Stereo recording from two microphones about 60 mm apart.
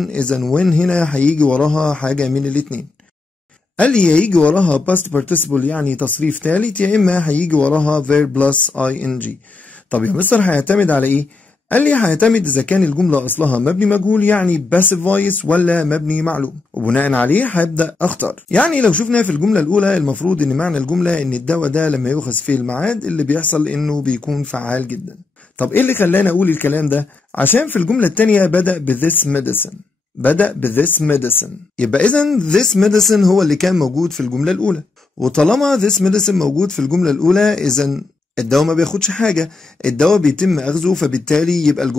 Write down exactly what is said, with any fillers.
إذا when هنا هيجي وراها حاجة من الاتنين. قال لي يا يجي وراها past participle يعني تصريف ثالث، يا إما هيجي وراها verb plus ing. طب يا مستر هيعتمد على إيه؟ قال لي هيعتمد إذا كان الجملة أصلها مبني مجهول يعني passive voice ولا مبني معلوم، وبناء عليه هبدأ أختار. يعني لو شفنا في الجملة الأولى المفروض إن معنى الجملة إن الدواء ده لما يؤخذ في الميعاد اللي بيحصل إنه بيكون فعال جدا. طب إيه اللي خلاني أقول الكلام ده؟ عشان في الجملة التانية بدأ ب this medicine، بدأ ب this medicine، يبقى إذا this medicine هو اللي كان موجود في الجملة الأولى، وطالما this medicine موجود في الجملة الأولى إذا الدواء ما بياخدش حاجة، الدواء بيتم أخذه، فبالتالي يبقى الجملة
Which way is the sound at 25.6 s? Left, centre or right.
Left.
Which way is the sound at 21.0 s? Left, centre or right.
Centre.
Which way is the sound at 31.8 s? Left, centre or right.
Centre.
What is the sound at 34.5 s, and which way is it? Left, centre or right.
Speech, centre.